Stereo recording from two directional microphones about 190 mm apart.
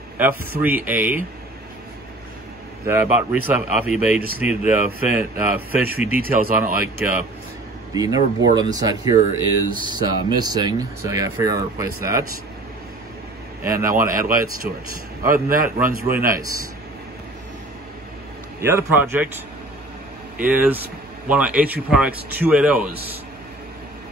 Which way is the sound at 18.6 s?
10° right (ahead or behind).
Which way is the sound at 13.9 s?
45° right (ahead or behind).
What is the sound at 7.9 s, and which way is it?
Speech, 20° right (ahead or behind).